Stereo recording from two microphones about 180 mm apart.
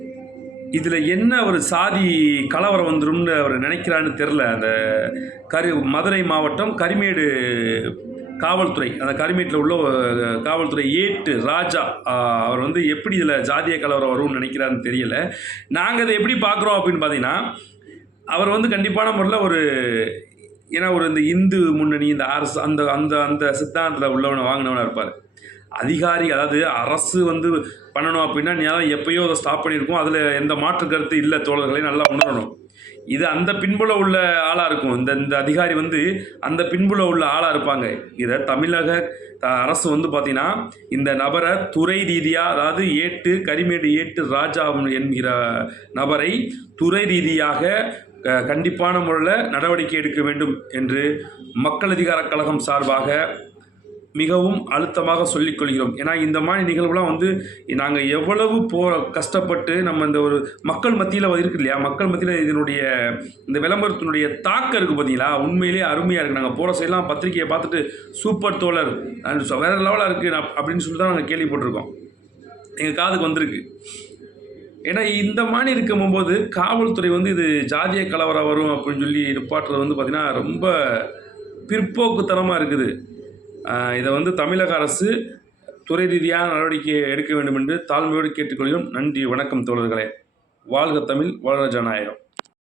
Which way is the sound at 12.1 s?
20° left (ahead or behind).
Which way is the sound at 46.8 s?
15° left (ahead or behind).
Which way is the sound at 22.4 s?
Centre (ahead or behind).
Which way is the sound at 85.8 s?
20° left (ahead or behind).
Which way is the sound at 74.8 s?
20° left (ahead or behind).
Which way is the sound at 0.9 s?
15° left (ahead or behind).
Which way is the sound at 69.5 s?
20° left (ahead or behind).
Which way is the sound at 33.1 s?
15° left (ahead or behind).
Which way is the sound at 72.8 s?
15° left (ahead or behind).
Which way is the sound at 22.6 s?
15° left (ahead or behind).